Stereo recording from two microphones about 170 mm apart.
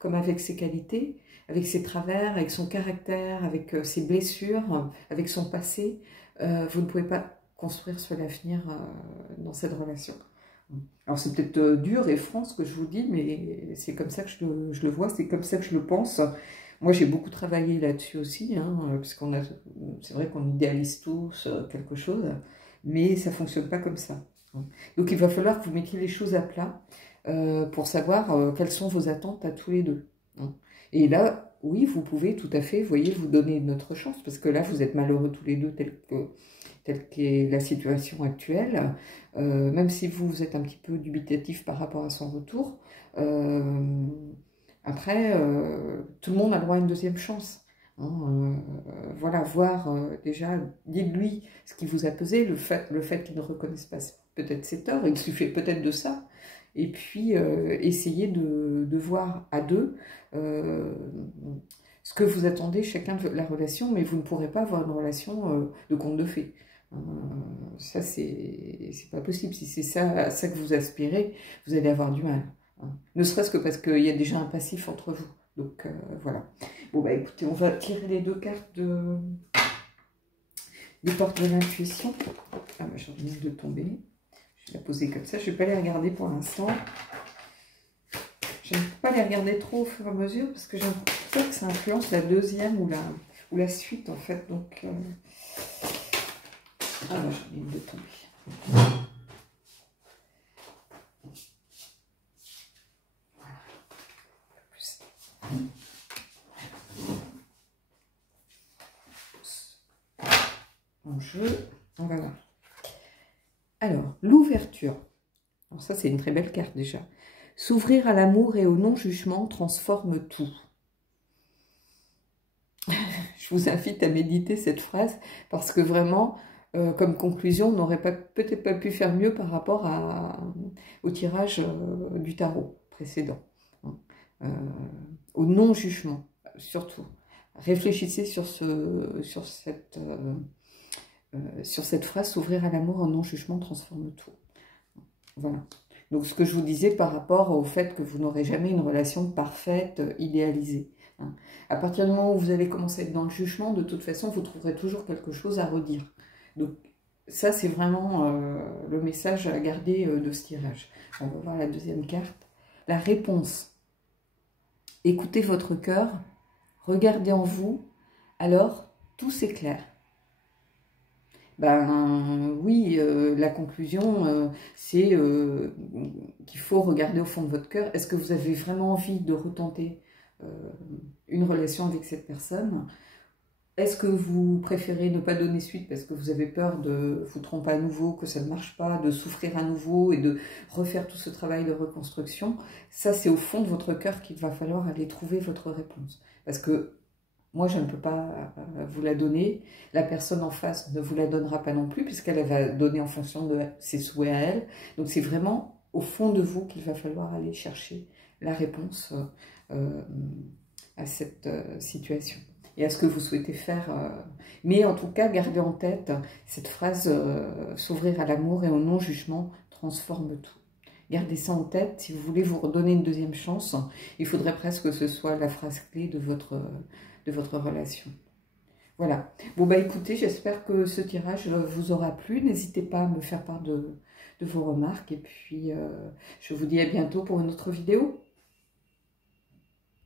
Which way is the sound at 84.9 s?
50° left (ahead or behind).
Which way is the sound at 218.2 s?
50° left (ahead or behind).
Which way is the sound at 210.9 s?
50° left (ahead or behind).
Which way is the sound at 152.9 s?
50° left (ahead or behind).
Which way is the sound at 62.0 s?
50° left (ahead or behind).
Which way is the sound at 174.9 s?
55° left (ahead or behind).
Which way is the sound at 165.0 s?
55° left (ahead or behind).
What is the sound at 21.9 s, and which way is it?
Speech, 45° left (ahead or behind).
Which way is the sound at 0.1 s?
55° left (ahead or behind).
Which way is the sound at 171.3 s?
55° left (ahead or behind).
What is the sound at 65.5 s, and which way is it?
Speech, 50° left (ahead or behind).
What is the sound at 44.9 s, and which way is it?
Speech, 50° left (ahead or behind).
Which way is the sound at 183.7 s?
55° left (ahead or behind).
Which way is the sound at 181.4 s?
50° left (ahead or behind).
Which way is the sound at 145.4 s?
45° left (ahead or behind).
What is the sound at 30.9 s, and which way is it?
Speech, 55° left (ahead or behind).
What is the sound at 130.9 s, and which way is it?
Speech, 50° left (ahead or behind).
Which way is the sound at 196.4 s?
50° left (ahead or behind).